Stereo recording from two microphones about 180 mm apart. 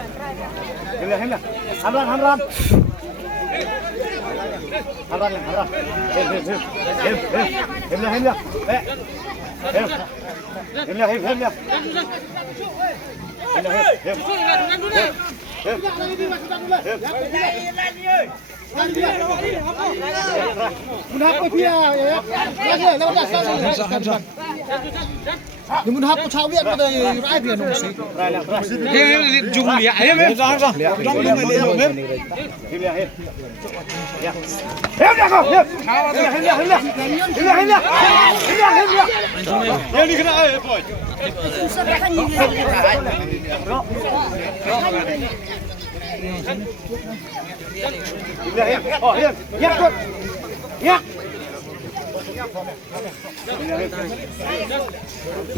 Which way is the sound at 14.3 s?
85° left.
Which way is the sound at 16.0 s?
40° right (ahead or behind).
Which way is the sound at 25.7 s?
15° right (ahead or behind).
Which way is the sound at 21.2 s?
45° right (ahead or behind).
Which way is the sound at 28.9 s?
65° left (ahead or behind).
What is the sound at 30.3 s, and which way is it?
Speech, 35° left (ahead or behind).